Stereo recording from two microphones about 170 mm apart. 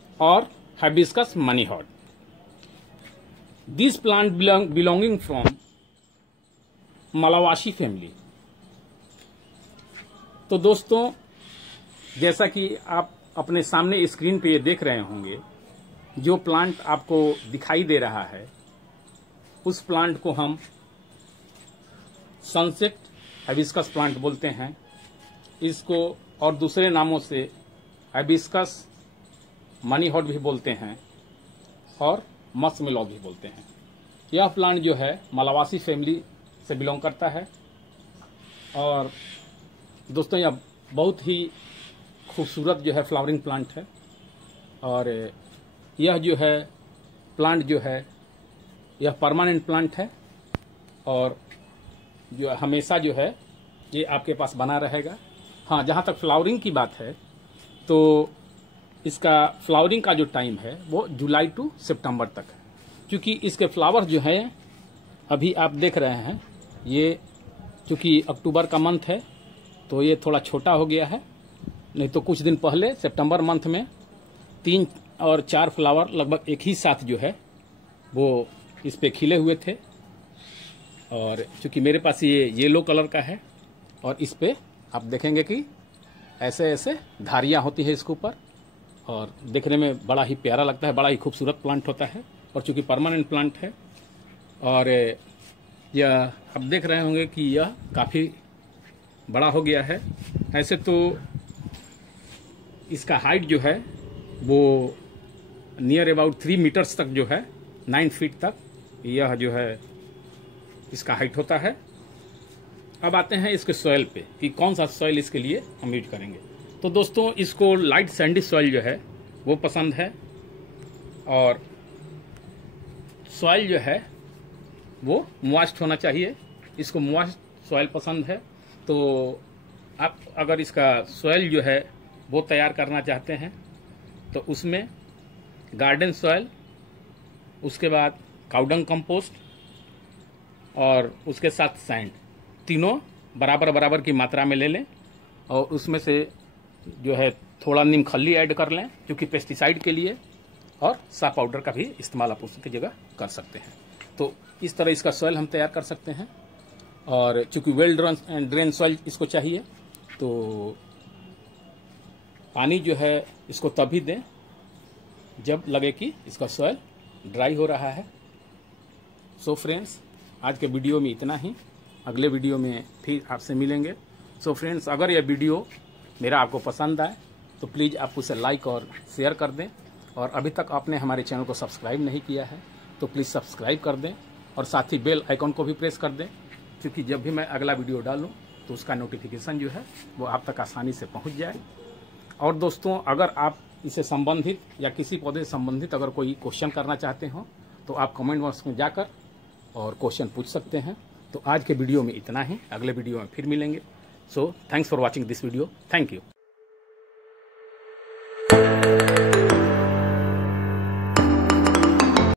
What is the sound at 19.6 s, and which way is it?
Speech, 20° left (ahead or behind).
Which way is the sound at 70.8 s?
35° left (ahead or behind).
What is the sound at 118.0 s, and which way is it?
Speech, 60° left (ahead or behind).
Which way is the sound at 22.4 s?
30° left (ahead or behind).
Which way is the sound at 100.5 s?
75° left (ahead or behind).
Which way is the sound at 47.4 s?
20° left (ahead or behind).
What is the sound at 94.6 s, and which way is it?
Speech, 50° left (ahead or behind).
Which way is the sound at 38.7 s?
30° left (ahead or behind).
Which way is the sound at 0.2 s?
30° left (ahead or behind).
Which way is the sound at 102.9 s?
65° left (ahead or behind).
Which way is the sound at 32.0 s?
25° left (ahead or behind).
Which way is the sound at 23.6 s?
25° left (ahead or behind).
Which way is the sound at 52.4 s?
30° left (ahead or behind).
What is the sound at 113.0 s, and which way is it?
Speech, 70° left (ahead or behind).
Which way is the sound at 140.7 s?
60° left (ahead or behind).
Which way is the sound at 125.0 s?
70° left (ahead or behind).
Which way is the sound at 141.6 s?
50° left (ahead or behind).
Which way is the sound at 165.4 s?
40° left (ahead or behind).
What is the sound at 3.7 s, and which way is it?
Speech, 35° left (ahead or behind).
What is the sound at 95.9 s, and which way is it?
Speech, 65° left (ahead or behind).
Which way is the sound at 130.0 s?
65° left (ahead or behind).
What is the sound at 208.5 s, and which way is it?
Music, centre (ahead or behind).